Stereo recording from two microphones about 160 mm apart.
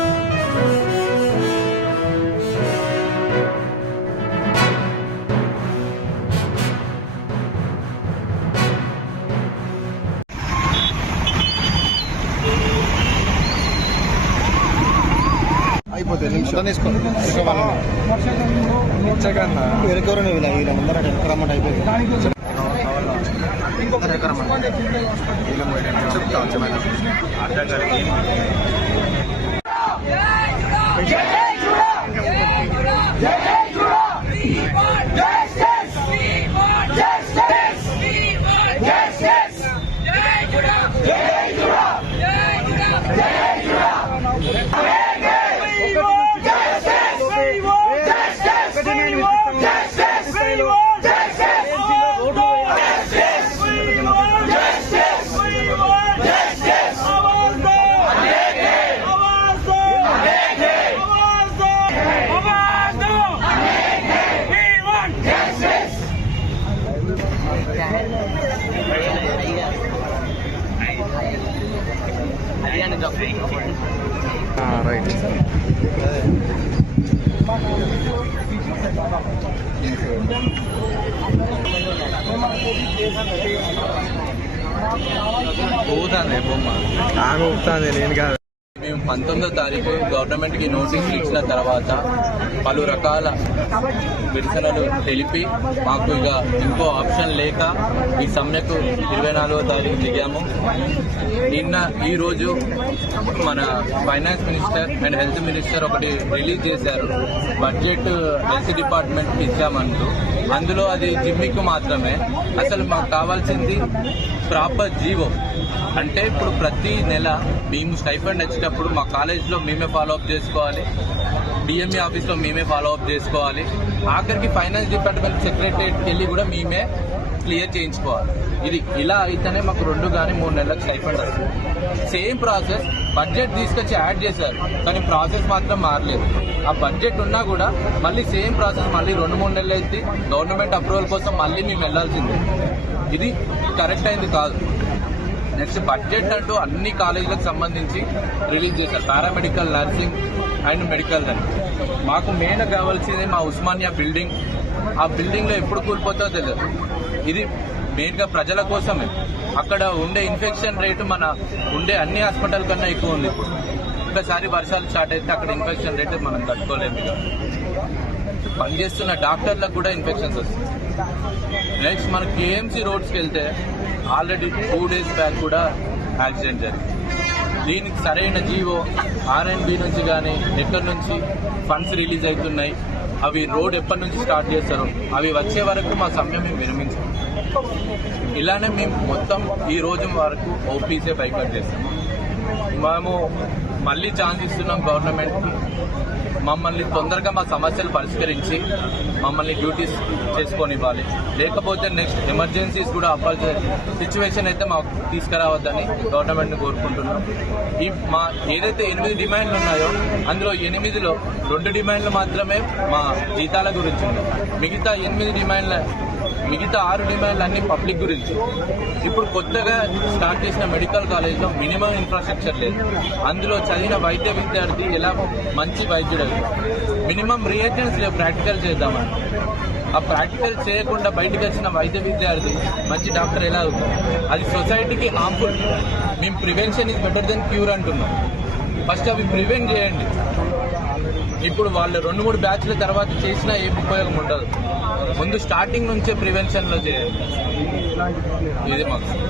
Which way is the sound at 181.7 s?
40° left (ahead or behind).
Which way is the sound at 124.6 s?
35° left (ahead or behind).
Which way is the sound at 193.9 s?
35° left (ahead or behind).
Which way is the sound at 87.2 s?
5° left (ahead or behind).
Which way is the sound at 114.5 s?
40° left (ahead or behind).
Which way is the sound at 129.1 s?
30° left (ahead or behind).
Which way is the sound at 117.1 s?
40° left (ahead or behind).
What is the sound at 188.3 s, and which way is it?
Speech, 40° left (ahead or behind).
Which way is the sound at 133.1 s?
35° left (ahead or behind).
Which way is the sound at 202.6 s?
35° left (ahead or behind).